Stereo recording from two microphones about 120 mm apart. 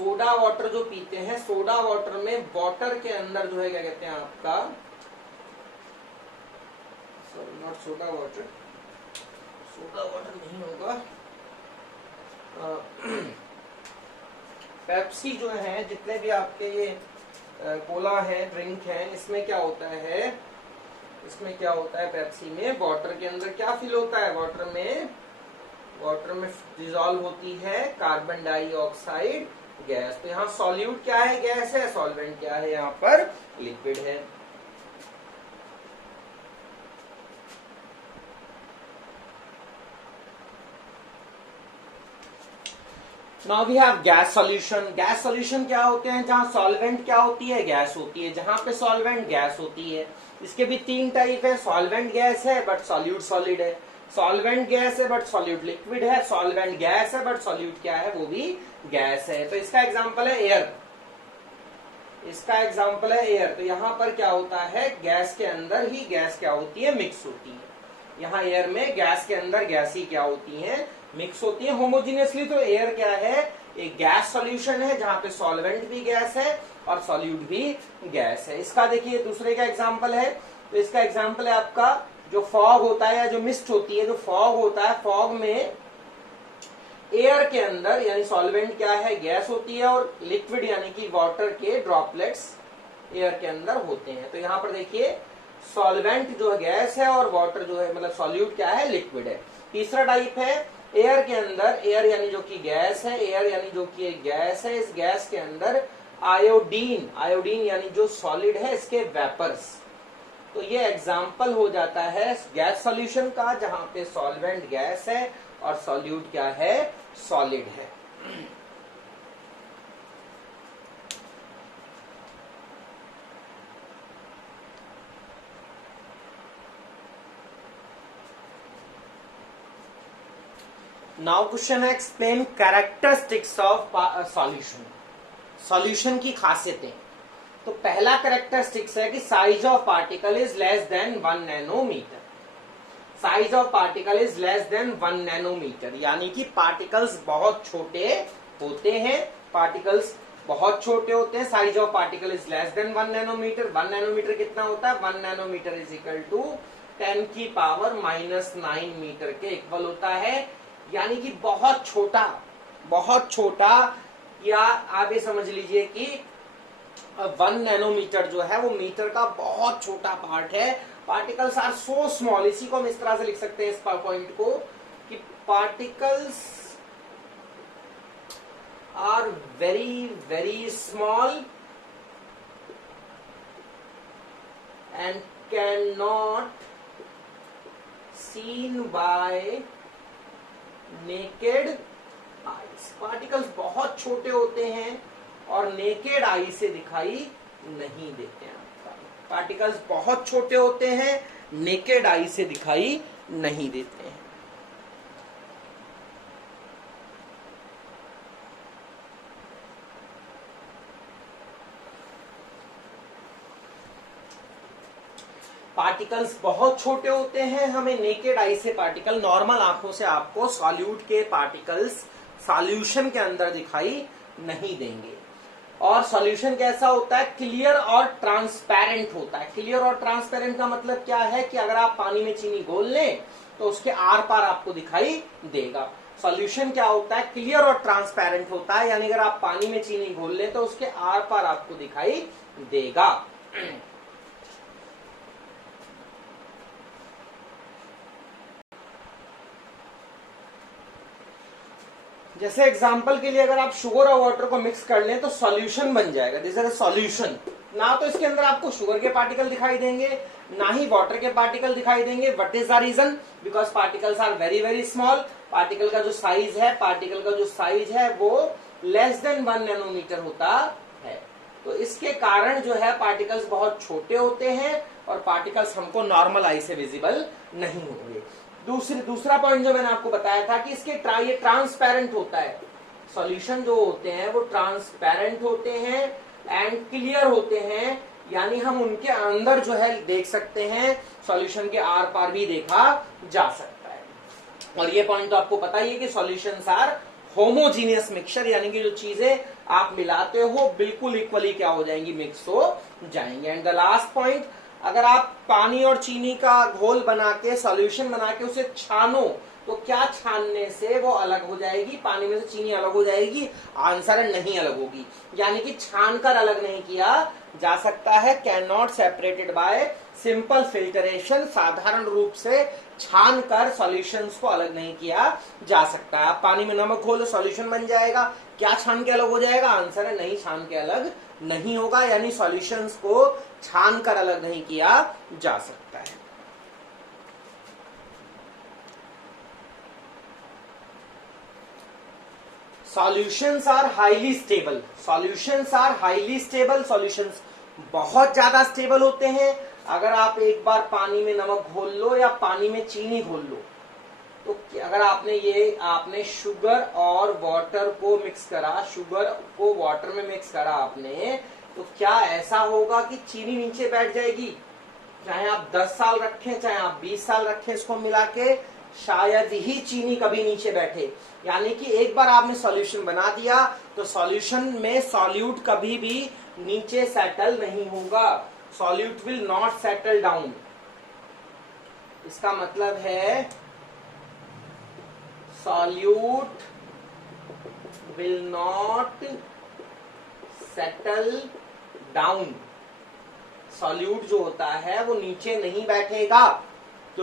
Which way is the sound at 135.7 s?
40° right (ahead or behind).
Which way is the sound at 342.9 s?
45° right (ahead or behind).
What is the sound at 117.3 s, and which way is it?
Speech, 30° right (ahead or behind).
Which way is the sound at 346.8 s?
35° right (ahead or behind).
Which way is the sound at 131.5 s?
30° right (ahead or behind).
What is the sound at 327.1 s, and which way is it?
Speech, 35° right (ahead or behind).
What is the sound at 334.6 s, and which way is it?
Speech, 45° right (ahead or behind).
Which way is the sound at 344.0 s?
15° right (ahead or behind).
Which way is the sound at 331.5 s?
40° right (ahead or behind).